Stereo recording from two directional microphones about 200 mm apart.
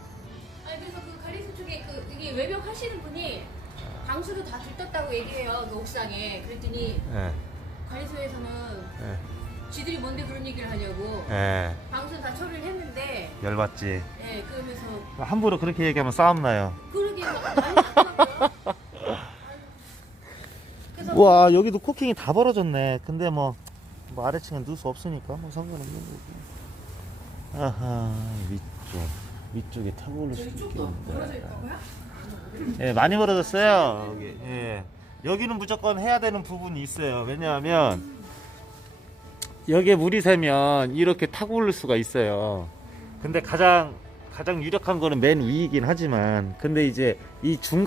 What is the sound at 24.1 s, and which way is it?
A man's voice, 15° right (ahead or behind).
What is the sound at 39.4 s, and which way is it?
Speech, 10° left (ahead or behind).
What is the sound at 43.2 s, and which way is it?
A man's voice, 10° right (ahead or behind).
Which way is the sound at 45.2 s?
15° right (ahead or behind).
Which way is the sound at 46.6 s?
10° left (ahead or behind).